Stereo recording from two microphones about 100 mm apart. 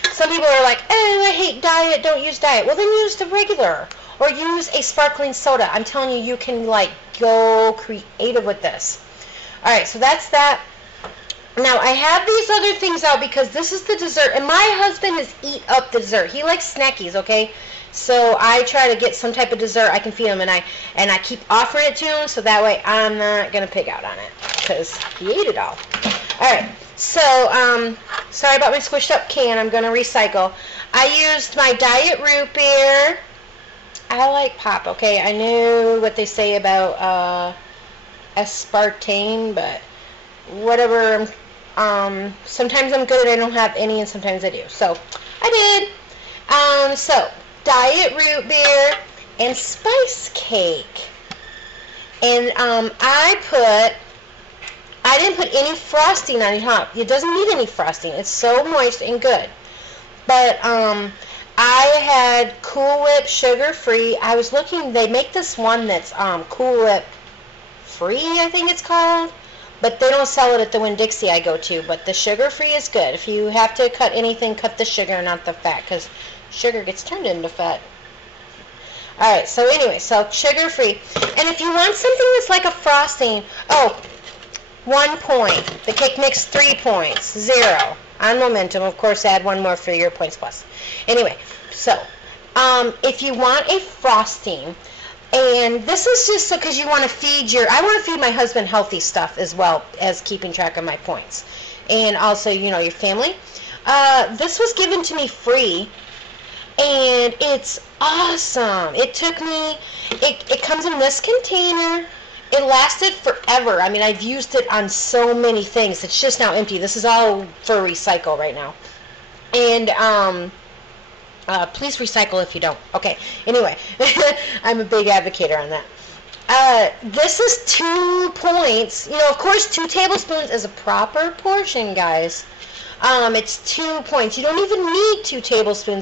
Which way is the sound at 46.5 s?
30° left (ahead or behind).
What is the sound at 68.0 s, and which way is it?
A woman's voice, 40° left (ahead or behind).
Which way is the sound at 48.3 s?
30° left (ahead or behind).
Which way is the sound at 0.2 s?
25° left (ahead or behind).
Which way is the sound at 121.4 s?
45° left (ahead or behind).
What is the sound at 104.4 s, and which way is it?
Speech, 25° left (ahead or behind).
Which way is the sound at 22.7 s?
25° left (ahead or behind).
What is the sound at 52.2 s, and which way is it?
Speech, 35° left (ahead or behind).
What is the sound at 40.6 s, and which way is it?
A woman's voice, 25° left (ahead or behind).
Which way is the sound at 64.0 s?
40° left (ahead or behind).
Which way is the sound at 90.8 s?
20° left (ahead or behind).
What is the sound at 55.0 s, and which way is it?
Speech, 30° left (ahead or behind).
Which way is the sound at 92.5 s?
35° left (ahead or behind).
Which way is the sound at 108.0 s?
45° left (ahead or behind).